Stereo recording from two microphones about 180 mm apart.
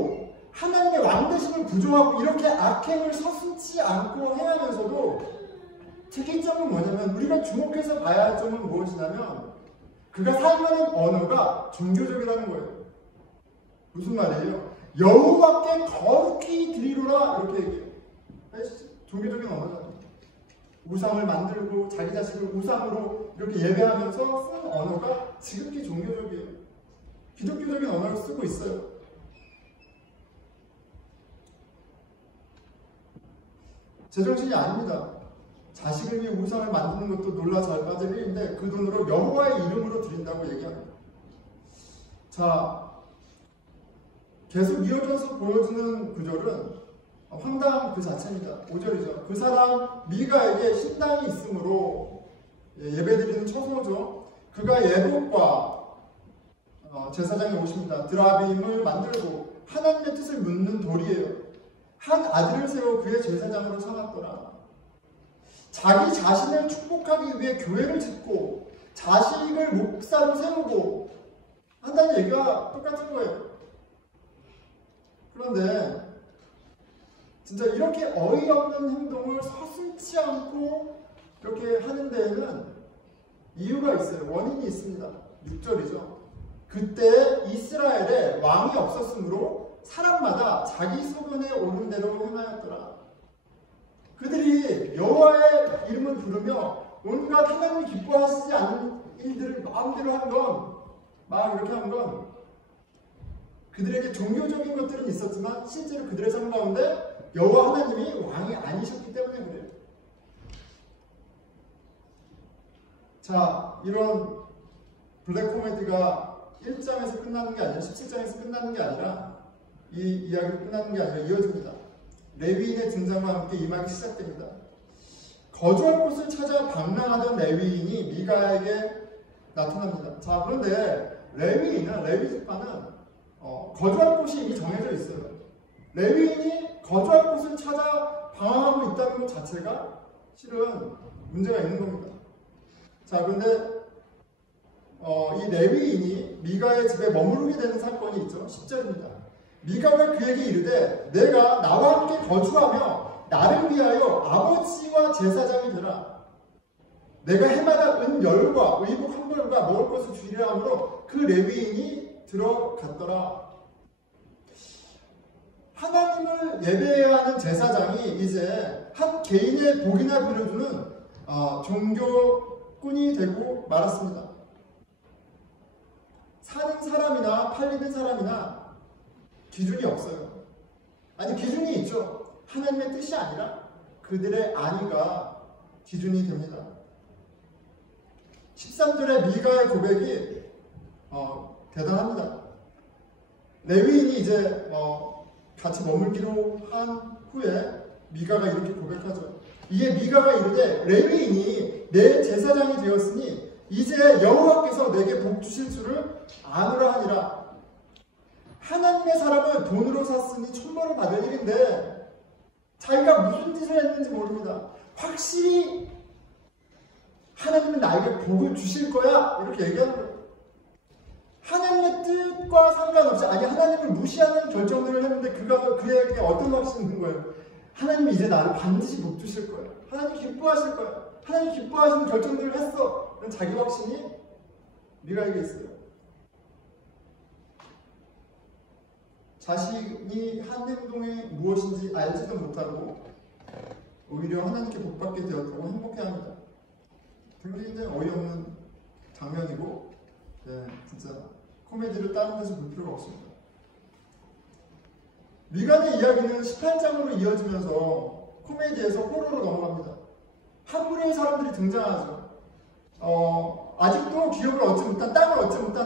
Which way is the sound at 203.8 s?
50° left (ahead or behind).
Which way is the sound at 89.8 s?
50° left (ahead or behind).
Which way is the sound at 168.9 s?
50° left (ahead or behind).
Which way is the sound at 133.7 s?
50° left (ahead or behind).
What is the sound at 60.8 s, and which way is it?
A man's voice, 50° left (ahead or behind).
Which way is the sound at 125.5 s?
50° left (ahead or behind).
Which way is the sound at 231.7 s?
50° left (ahead or behind).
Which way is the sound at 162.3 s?
50° left (ahead or behind).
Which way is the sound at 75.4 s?
50° left (ahead or behind).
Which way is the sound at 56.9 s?
55° left (ahead or behind).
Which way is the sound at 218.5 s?
50° left (ahead or behind).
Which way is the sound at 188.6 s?
50° left (ahead or behind).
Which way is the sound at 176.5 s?
50° left (ahead or behind).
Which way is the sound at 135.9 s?
50° left (ahead or behind).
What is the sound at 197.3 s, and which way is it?
A man's voice, 50° left (ahead or behind).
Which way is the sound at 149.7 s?
50° left (ahead or behind).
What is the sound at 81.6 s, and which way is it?
A man's voice, 50° left (ahead or behind).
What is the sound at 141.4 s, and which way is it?
Speech, 50° left (ahead or behind).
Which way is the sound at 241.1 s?
55° left (ahead or behind).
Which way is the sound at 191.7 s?
50° left (ahead or behind).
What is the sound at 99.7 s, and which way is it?
A man's voice, 50° left (ahead or behind).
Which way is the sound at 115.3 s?
55° left (ahead or behind).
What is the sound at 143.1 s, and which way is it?
Speech, 50° left (ahead or behind).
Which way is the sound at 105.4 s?
50° left (ahead or behind).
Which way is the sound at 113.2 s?
50° left (ahead or behind).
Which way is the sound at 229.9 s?
50° left (ahead or behind).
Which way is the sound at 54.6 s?
50° left (ahead or behind).